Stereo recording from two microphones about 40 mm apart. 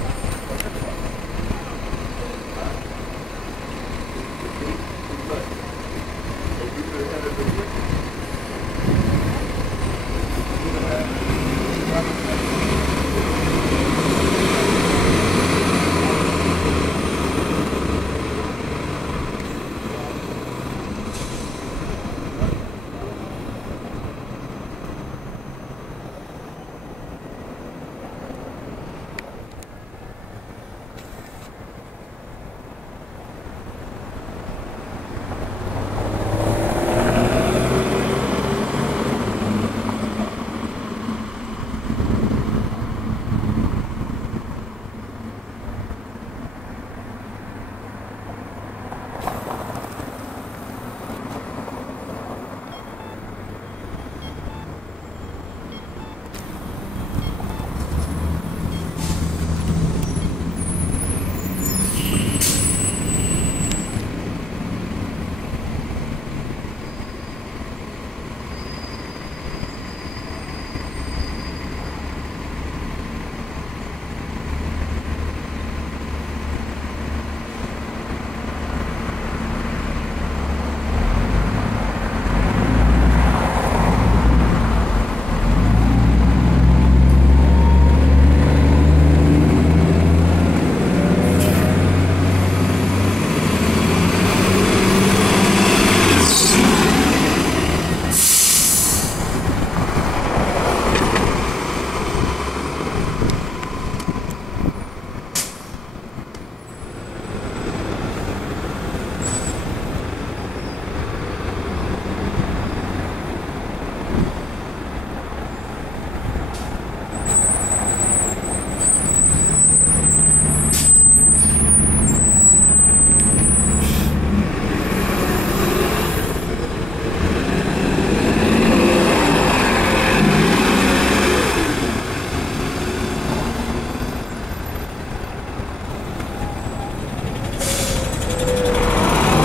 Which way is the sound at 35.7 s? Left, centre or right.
Right.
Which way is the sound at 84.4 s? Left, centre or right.
Centre.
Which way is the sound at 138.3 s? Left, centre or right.
Left.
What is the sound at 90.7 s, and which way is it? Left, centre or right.
Vehicle, right.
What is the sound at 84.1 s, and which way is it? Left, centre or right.
Vehicle, centre.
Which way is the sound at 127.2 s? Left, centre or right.
Centre.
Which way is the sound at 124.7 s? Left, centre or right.
Left.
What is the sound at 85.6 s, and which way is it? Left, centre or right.
Vehicle, centre.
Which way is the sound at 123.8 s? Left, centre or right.
Centre.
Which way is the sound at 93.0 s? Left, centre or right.
Centre.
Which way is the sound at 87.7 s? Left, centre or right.
Right.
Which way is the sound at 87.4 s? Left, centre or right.
Right.